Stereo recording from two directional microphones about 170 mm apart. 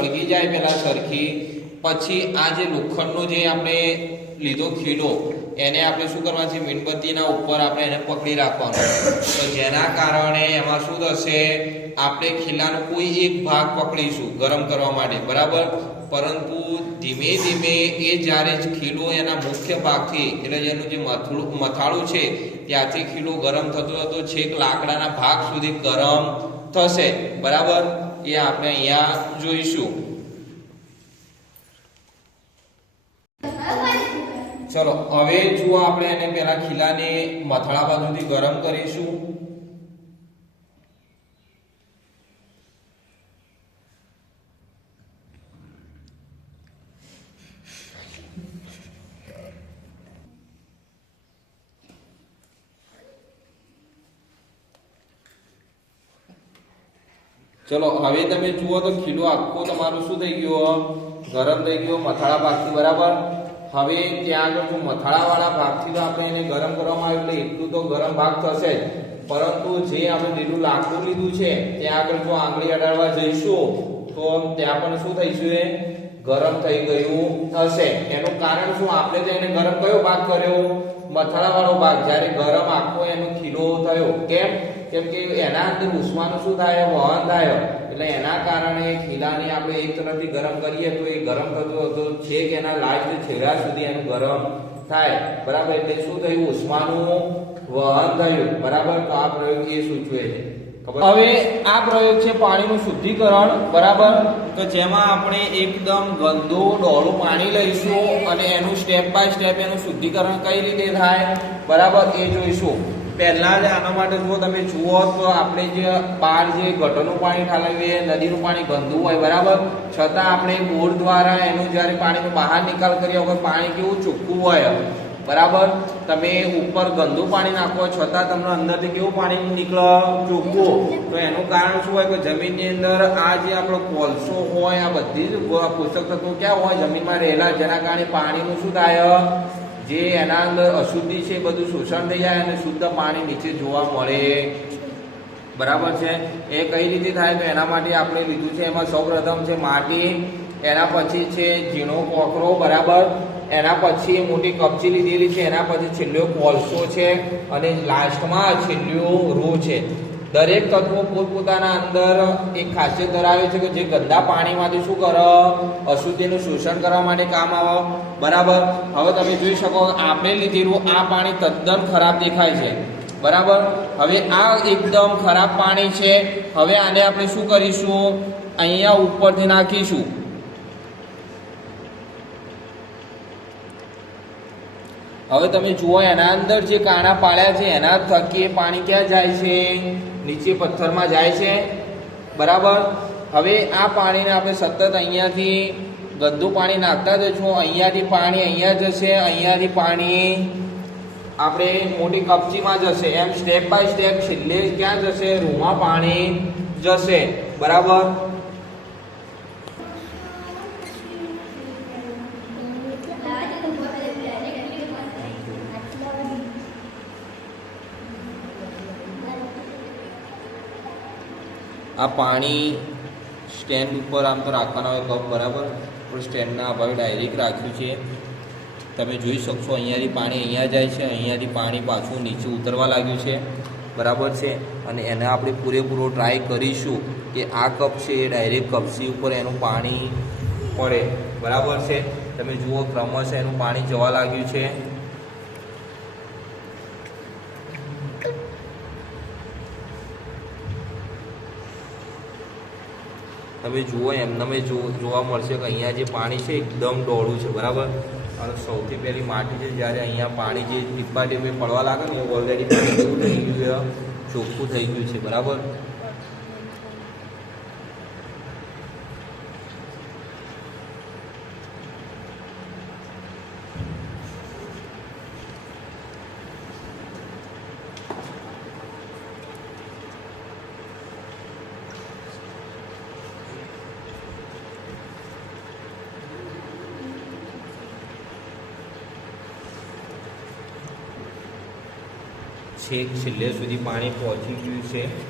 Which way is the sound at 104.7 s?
35° right (ahead or behind).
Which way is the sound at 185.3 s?
35° right (ahead or behind).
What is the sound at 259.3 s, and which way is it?
A man's voice, 20° right (ahead or behind).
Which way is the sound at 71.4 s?
25° right (ahead or behind).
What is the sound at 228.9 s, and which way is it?
A man's voice, 35° right (ahead or behind).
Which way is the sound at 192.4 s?
20° right (ahead or behind).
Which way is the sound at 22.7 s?
60° left (ahead or behind).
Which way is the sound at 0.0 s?
55° left (ahead or behind).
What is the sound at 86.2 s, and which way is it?
A man's voice, 20° right (ahead or behind).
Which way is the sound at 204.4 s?
15° right (ahead or behind).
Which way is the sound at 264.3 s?
20° right (ahead or behind).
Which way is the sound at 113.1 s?
20° right (ahead or behind).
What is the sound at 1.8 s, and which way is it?
A man's voice, 55° left (ahead or behind).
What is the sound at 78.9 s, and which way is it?
A man's voice, 20° right (ahead or behind).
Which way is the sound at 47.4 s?
Centre (ahead or behind).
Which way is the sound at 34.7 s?
60° left (ahead or behind).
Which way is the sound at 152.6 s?
15° right (ahead or behind).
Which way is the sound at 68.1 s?
20° right (ahead or behind).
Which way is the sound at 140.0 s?
10° right (ahead or behind).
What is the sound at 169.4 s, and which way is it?
A man's voice, 30° right (ahead or behind).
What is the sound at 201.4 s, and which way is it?
A man's voice, 15° right (ahead or behind).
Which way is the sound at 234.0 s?
20° right (ahead or behind).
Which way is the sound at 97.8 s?
20° right (ahead or behind).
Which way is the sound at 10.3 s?
60° left (ahead or behind).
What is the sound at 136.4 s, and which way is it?
A man's voice, 20° right (ahead or behind).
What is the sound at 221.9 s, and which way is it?
A man's voice, 30° right (ahead or behind).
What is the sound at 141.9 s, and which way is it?
A man's voice, 15° right (ahead or behind).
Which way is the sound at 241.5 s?
20° right (ahead or behind).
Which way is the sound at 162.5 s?
15° right (ahead or behind).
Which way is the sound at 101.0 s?
30° right (ahead or behind).